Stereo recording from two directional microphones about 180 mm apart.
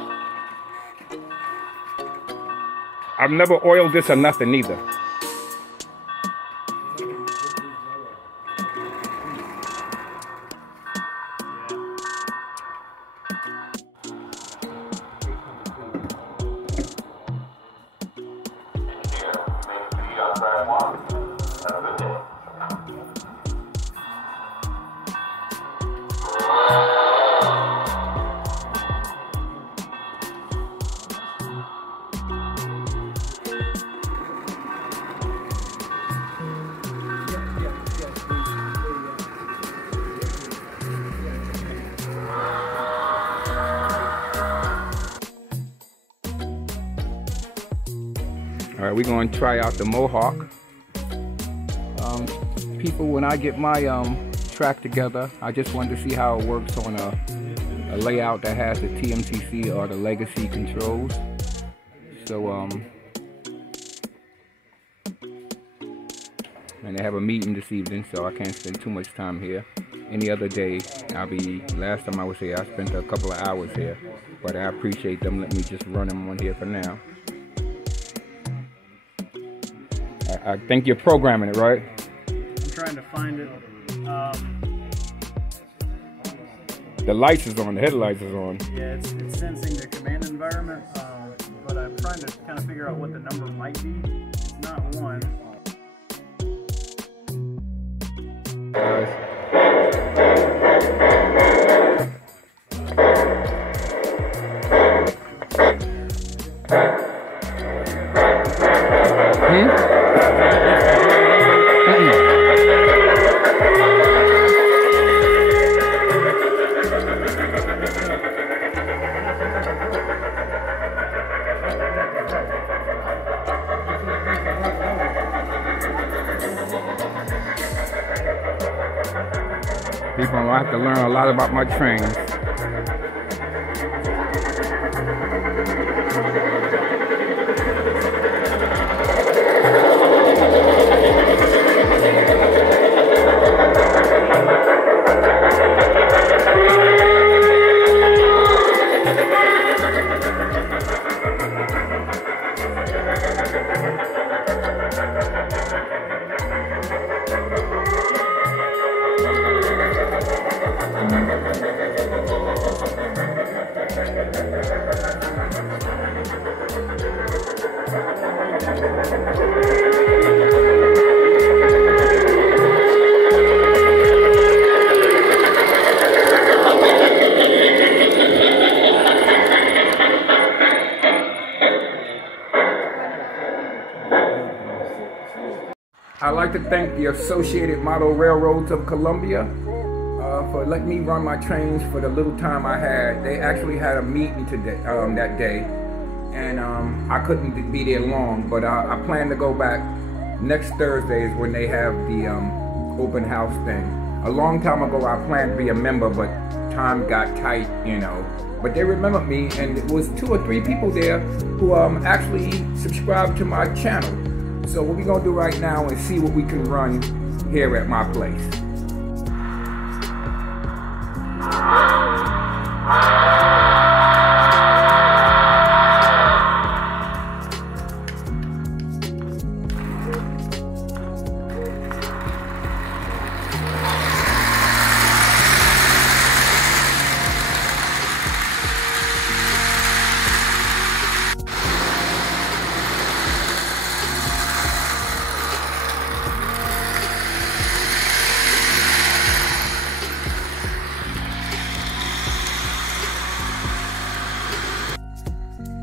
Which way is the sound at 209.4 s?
Centre (ahead or behind).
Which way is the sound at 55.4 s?
Centre (ahead or behind).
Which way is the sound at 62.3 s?
10° right (ahead or behind).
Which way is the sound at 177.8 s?
60° right (ahead or behind).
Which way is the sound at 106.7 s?
15° right (ahead or behind).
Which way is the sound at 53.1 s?
5° left (ahead or behind).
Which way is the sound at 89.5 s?
Centre (ahead or behind).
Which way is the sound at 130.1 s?
10° right (ahead or behind).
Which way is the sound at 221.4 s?
Centre (ahead or behind).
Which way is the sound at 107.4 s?
Centre (ahead or behind).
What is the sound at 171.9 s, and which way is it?
Music, centre (ahead or behind).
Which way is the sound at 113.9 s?
15° right (ahead or behind).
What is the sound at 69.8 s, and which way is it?
Speech, 5° left (ahead or behind).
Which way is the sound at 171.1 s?
15° right (ahead or behind).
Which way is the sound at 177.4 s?
35° right (ahead or behind).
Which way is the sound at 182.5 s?
5° left (ahead or behind).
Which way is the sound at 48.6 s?
Centre (ahead or behind).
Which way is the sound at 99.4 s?
40° left (ahead or behind).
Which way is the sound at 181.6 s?
65° right (ahead or behind).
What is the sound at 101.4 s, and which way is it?
Music, 20° left (ahead or behind).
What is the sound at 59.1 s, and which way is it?
Speech, centre (ahead or behind).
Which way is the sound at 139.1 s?
15° left (ahead or behind).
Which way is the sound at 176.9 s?
15° right (ahead or behind).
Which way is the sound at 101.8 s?
35° left (ahead or behind).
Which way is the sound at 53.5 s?
15° left (ahead or behind).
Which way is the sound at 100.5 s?
35° left (ahead or behind).